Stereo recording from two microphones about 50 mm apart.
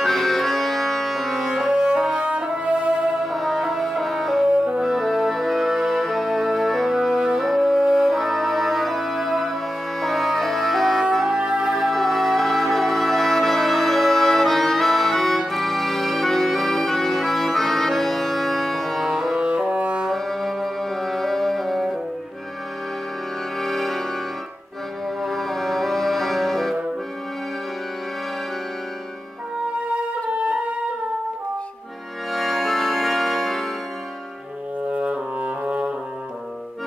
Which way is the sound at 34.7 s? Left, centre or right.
Right.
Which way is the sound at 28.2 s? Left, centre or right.
Centre.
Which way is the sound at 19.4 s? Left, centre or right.
Right.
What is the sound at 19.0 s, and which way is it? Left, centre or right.
Music, centre.